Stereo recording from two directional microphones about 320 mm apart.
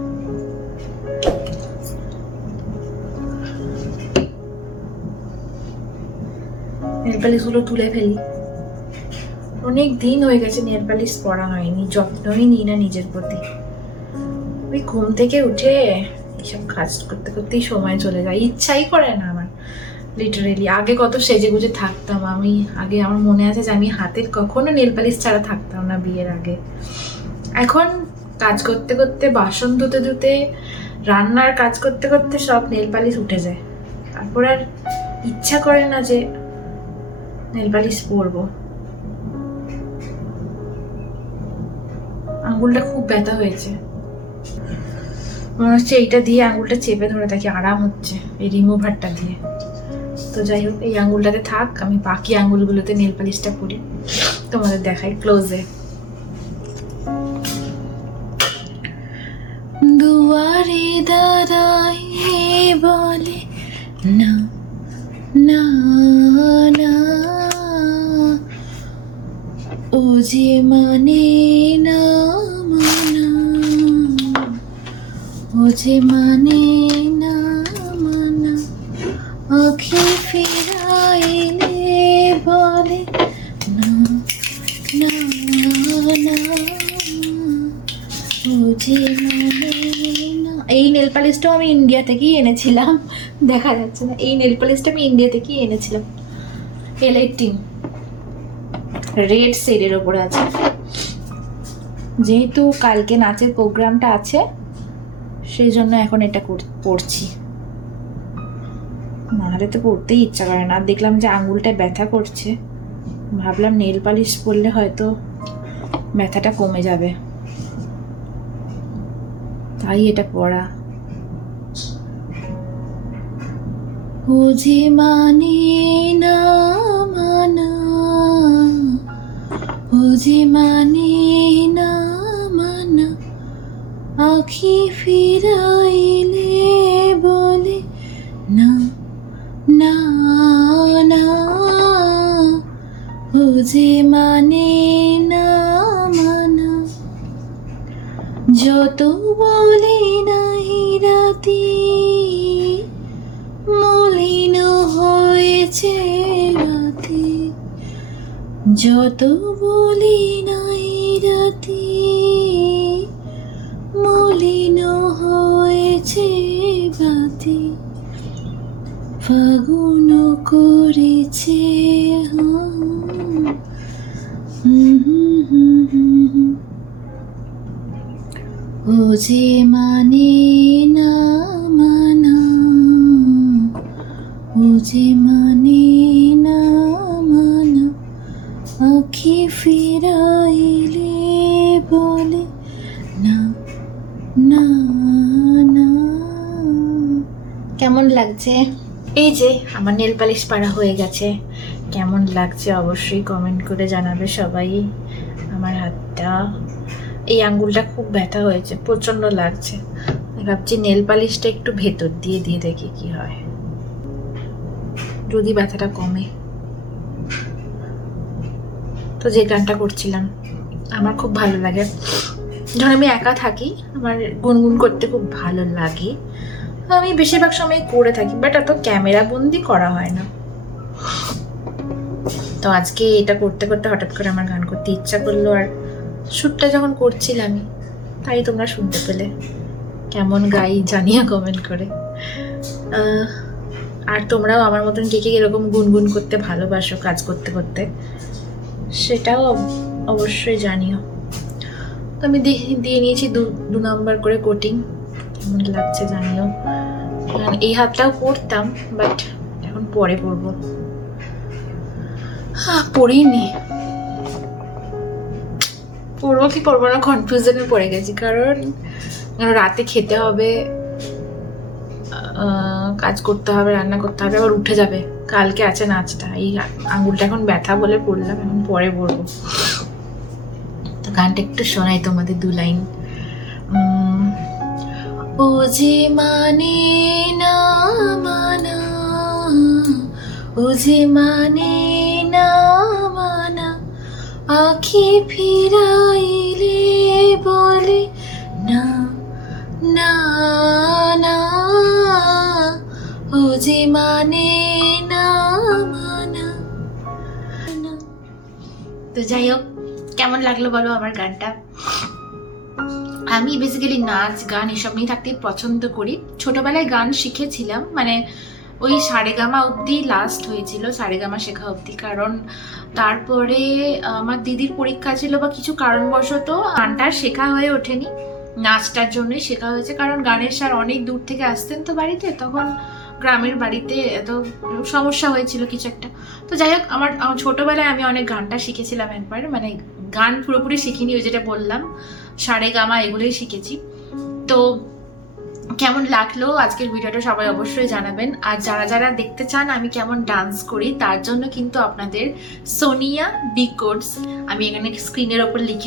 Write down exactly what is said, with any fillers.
Nail পালিশগুলো তুলে ফেলি। অনেক দিন হয়ে গেছে নেল পালিশ পরা হয়নি, যত্নই নিই না নিজের প্রতি। ওই ঘুম থেকে উঠে এইসব কাজ করতে করতেই সময় চলে যায়, ইচ্ছাই করে না আমার লিটারেলি। আগে কত সেজে গুজে থাকতাম আমি, আগে আমার মনে আছে যে আমি হাতের কখনো নেল পালিশ ছাড়া থাকতাম না বিয়ের আগে। এখন কাজ করতে করতে, বাসন ধুতে ধুতে, রান্নার কাজ করতে করতে সব নেল পালিশ উঠে যায়। তারপর আর ইচ্ছা করে না যে নেল পালিশ পরবো। আঙুলটা খুব ব্যথা হয়েছে, মনে হচ্ছে এইটা দিয়ে আঙুলটা চেপে ধরে থাকি, আরাম হচ্ছে এই রিমুভারটা দিয়ে। তো যাই হোক, এই আঙুলটাতে থাক, আমি বাকি আঙুলগুলোতে নেল পালিশটা পরি, তোমাদের দেখাই ক্লোজে। দুয়ারে দাঁড়াই হে বলে না না না, ও যে মানে না মানা, ও যে মানে না মানা, আঁখি ফিরাইলে বলে না না না, ও যে মানে না। এই নেল পালিশটাও আমি ইন্ডিয়া থেকেই এনেছিলাম, দেখা যাচ্ছে না। এই নেল পালিশটা আমি ইন্ডিয়া থেকেই এনেছিলাম, এল এইটিন রেড শেডের ওপরে আছে। যেহেতু কালকে নাচের প্রোগ্রামটা আছে, সেই জন্য এখন এটা পড়ছি, নাহলে তো পড়তেই ইচ্ছা করে না। দেখলাম যে আঙুলটা ব্যথা করছে, ভাবলাম নেল পালিশ পরলে হয়তো ব্যথাটা কমে যাবে, তাই এটা পড়া। ও যে মানে না মানা, ও যে মানে না মানা, আঁখি ফিরাইলে বলে না না না, ও যে মানে না মানা। যত বলে নাহি রাতি মলিন হয়েছে রাতি, যত বলি নাই রাতি মলিন হয়েছে বাতি, ফাগুন করেছে ও যে মানে না মানা, ও যে মানে না আঁখি ফিরাইলে বলে না না না। কেমন লাগছে? এই যে আমার নেল পালিশ পাড়া হয়ে গেছে। কেমন লাগছে অবশ্যই কমেন্ট করে জানাবে সবাই। আমার হাতটা, এই আঙ্গুলটা খুব ব্যথা হয়েছে, প্রচণ্ড লাগছে। ভাবছি নেল পালিশটা একটু ভেতর দিয়ে দিয়ে দেখি কি হয়, যদি ব্যথাটা কমে। তো যে গানটা করছিলাম, আমার খুব ভালো লাগে যখন আমি একা থাকি, আমার গুনগুন করতে খুব ভালো লাগে। আমি বেশিরভাগ সময় করে থাকি, বাট এত ক্যামেরা বন্দি করা হয় না। তো আজকে এটা করতে করতে হঠাৎ করে আমার গান করতে ইচ্ছা করলো, আর শ্যুটটা যখন করছিলামই তাই তোমরা শুনতে পেলে। কেমন গাই জানিয়ে কমেন্ট করে। আর তোমরাও আমার মতন কে কে এরকম গুনগুন করতে ভালোবাসো কাজ করতে করতে, সেটাও অবশ্যই জানিও। তো আমি দিয়ে নিয়েছি দু দু নম্বর করে কোটিং। কেমন লাগছে জানিও। এই হাতটাও পরতাম, বাট এখন পরে পরবো। হ্যাঁ, পরিনি, পরবো কি পরবো না কনফিউশনে পড়ে গেছি। কারণ রাতে খেতে হবে, কাজ করতে হবে, রান্না করতে হবে, আবার উঠে যাবে, কালকে আছে নাচটা। এই আঙুলটা এখন ব্যথা বলে পড়লাম, এখন পরে পড়বো। তো গানটা একটু শোনাই তোমাদের দু লাইন। ও যে মানে না মানা, ও যে মানে না মানা, আঁখি ফিরাইলে বলে না না না, ও যে মানে না মানা। তো যাই হোক, কেমন লাগলো বলো আমার গানটা? আমি বেসিক্যালি নাচ গান এসব নিয়ে থাকতে পছন্দ করি। ছোটবেলায় গান শিখেছিলাম, মানে ওই সারেগামা অবধি লাস্ট হয়েছিল, সারেগামা শেখা অবধি। কারণ তারপরে আমার দিদির পরীক্ষা ছিল বা কিছু কারণবশত গানটা শেখা হয়ে ওঠেনি, নাচটার জন্যই শেখা হয়েছে। কারণ গানের স্যার অনেক দূর থেকে আসতেন তো বাড়িতে, তখন গ্রামের বাড়িতে এত সমস্যা হয়েছিল কিছু একটা। তো যাই হোক, আমার ছোটোবেলায় আমি অনেক গানটা শিখেছিলাম একবার, মানে গান পুরোপুরি শিখিনি, ওই যেটা বললাম সারেগামা এগুলোই শিখেছি। তো কেমন লাগলো আজকের ভিডিওটা সবাই অবশ্যই জানাবেন। আর যারা যারা দেখতে চান আমি কেমন ডান্স করি, তার জন্য কিন্তু আপনাদের সোনিয়া ডি কোডস আমি এখানে স্ক্রিনের ওপর লিখে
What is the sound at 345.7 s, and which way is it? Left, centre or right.
A woman's voice, centre.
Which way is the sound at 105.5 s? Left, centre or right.
Centre.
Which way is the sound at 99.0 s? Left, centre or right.
Centre.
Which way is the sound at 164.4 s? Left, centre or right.
Centre.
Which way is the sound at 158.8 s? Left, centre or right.
Centre.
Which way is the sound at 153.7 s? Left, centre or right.
Centre.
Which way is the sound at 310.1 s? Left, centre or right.
Centre.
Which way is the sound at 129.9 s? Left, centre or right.
Centre.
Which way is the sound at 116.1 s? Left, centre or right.
Centre.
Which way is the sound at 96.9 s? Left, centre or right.
Centre.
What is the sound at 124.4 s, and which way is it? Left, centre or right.
Music, centre.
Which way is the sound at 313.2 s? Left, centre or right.
Centre.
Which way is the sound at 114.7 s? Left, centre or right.
Centre.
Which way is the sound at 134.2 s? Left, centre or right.
Centre.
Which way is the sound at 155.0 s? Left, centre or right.
Centre.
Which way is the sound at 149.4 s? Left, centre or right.
Centre.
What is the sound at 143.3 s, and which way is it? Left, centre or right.
Music, centre.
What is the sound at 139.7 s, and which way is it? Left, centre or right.
Music, centre.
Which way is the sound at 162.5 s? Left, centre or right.
Centre.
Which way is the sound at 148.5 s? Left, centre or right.
Centre.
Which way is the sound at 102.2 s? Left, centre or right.
Centre.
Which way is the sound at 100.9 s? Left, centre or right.
Centre.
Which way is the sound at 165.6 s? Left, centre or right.
Centre.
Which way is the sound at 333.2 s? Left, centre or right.
Centre.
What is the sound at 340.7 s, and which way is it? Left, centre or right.
A woman's voice, centre.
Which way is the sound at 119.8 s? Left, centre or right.
Centre.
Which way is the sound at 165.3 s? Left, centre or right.
Right.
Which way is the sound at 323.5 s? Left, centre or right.
Centre.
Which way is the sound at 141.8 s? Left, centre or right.
Right.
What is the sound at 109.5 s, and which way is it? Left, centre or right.
A woman's voice, centre.